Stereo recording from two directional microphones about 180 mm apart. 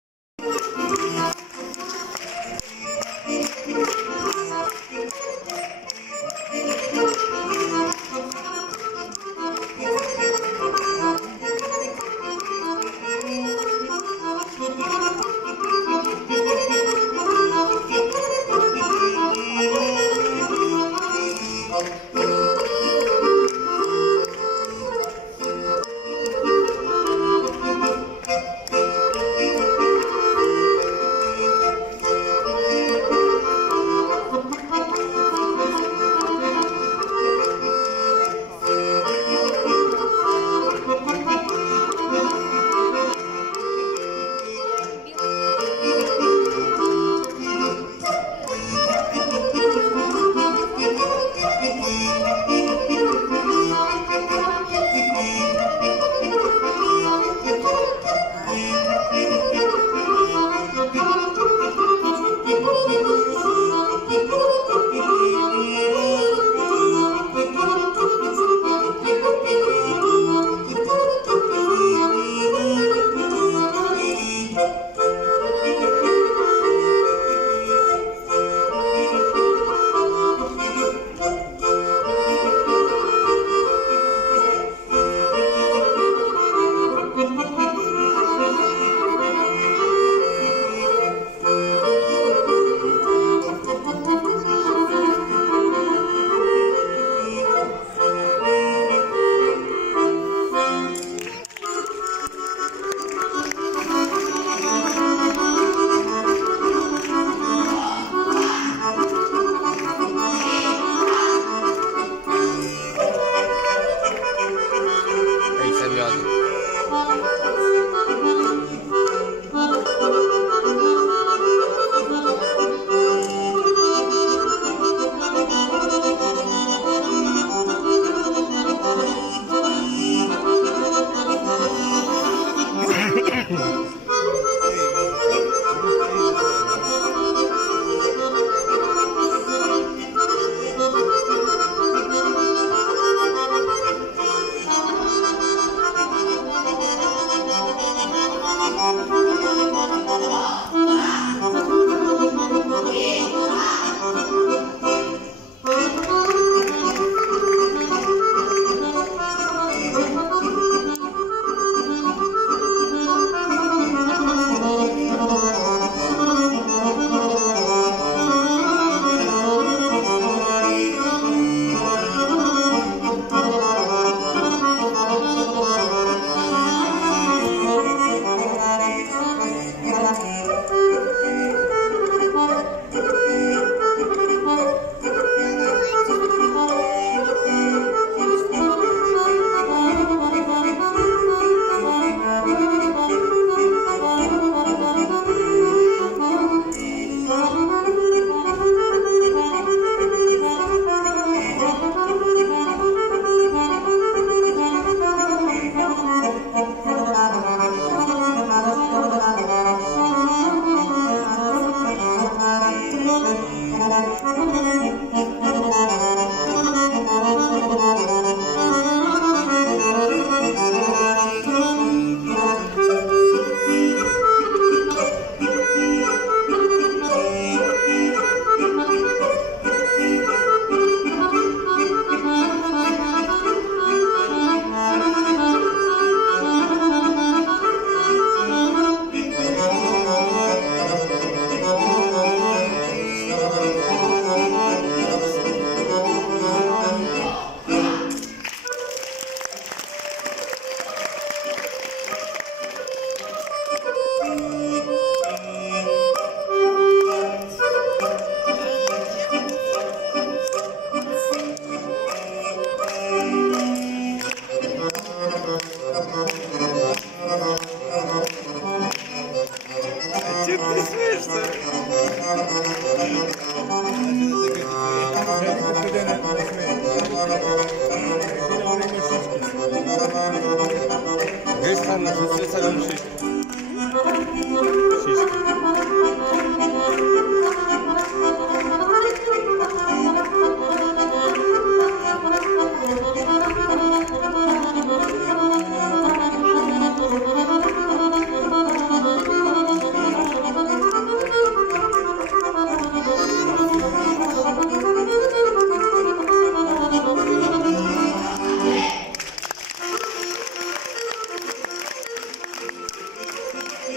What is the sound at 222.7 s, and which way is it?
Harmonica, 50° right (ahead or behind).